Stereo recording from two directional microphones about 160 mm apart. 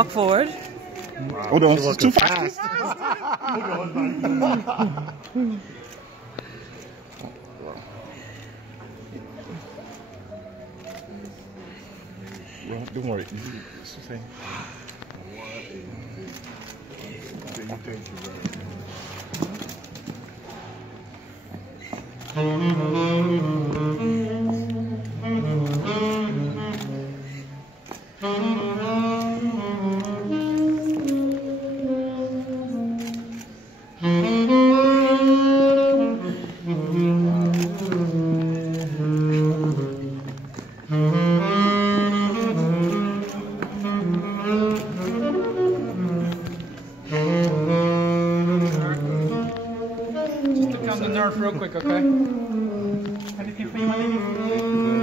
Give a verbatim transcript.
Walk forward. Wow. Hold on, it's too fast. Well, don't worry. It's the same. Thank you very Just to calm the nerve real quick, okay? Anything for you, my lady?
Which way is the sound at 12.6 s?
50° right (ahead or behind).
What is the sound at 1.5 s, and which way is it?
Speech, 35° right (ahead or behind).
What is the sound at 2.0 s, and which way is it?
Speech, 45° right (ahead or behind).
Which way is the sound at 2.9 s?
25° right (ahead or behind).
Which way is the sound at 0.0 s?
35° right (ahead or behind).